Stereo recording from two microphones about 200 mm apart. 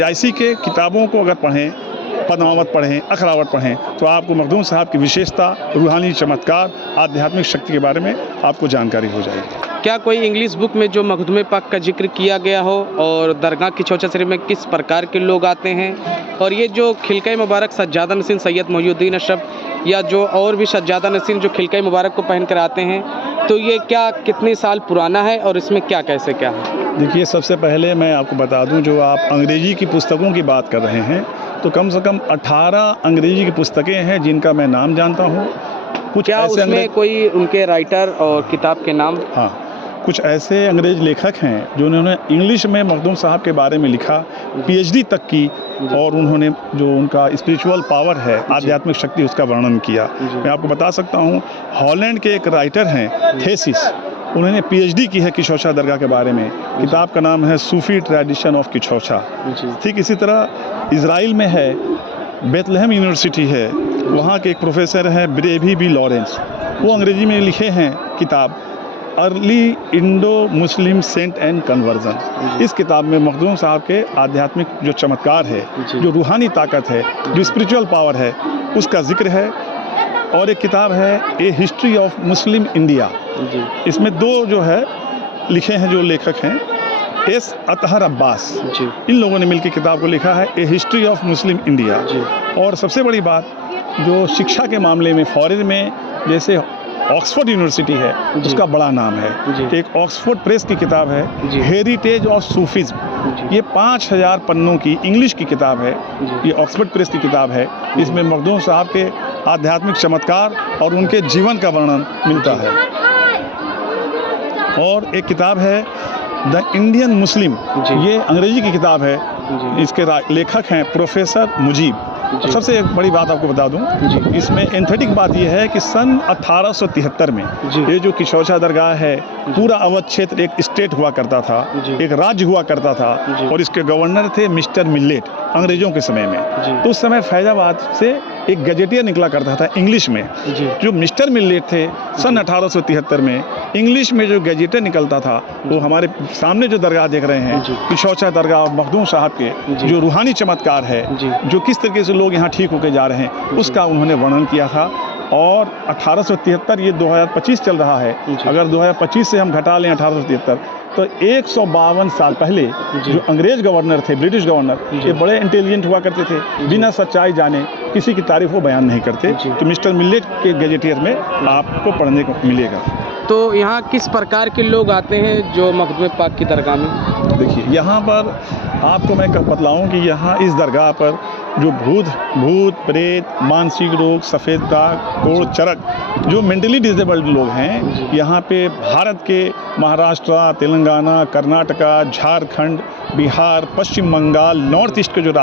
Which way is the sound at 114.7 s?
55° left (ahead or behind).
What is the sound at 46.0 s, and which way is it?
Speech, 75° left (ahead or behind).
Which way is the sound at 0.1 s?
55° left (ahead or behind).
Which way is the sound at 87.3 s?
60° left (ahead or behind).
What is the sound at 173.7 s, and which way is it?
Speech, 15° right (ahead or behind).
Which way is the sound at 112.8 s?
25° right (ahead or behind).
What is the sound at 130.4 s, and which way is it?
Speech, 60° left (ahead or behind).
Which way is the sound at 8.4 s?
55° left (ahead or behind).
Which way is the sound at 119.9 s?
55° left (ahead or behind).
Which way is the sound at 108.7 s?
55° left (ahead or behind).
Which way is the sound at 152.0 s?
60° left (ahead or behind).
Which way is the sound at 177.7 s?
60° left (ahead or behind).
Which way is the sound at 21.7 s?
Centre (ahead or behind).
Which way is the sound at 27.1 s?
60° left (ahead or behind).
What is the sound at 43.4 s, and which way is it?
Speech, 90° left.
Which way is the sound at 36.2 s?
10° right (ahead or behind).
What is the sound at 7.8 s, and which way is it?
Speech, 70° left (ahead or behind).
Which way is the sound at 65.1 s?
60° left (ahead or behind).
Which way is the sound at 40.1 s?
60° left (ahead or behind).